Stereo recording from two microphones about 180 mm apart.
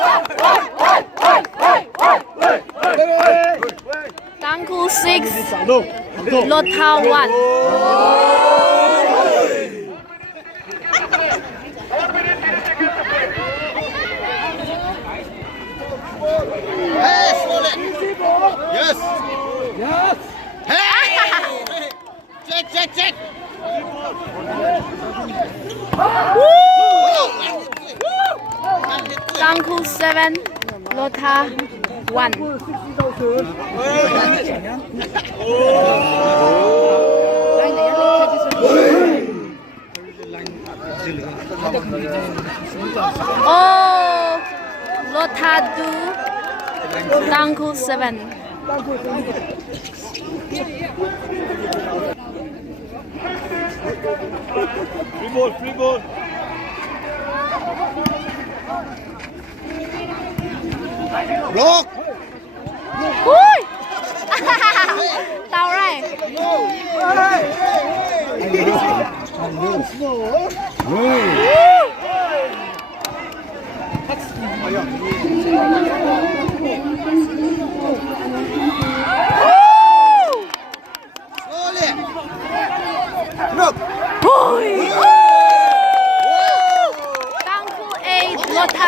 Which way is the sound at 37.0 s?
30° left (ahead or behind).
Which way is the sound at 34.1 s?
30° left (ahead or behind).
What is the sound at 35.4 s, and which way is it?
Vehicle, 35° left (ahead or behind).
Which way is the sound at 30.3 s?
35° right (ahead or behind).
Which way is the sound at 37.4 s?
45° left (ahead or behind).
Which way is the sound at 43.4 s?
30° left (ahead or behind).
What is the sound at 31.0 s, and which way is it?
Speech, 15° right (ahead or behind).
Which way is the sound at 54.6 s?
55° left (ahead or behind).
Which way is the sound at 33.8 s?
40° left (ahead or behind).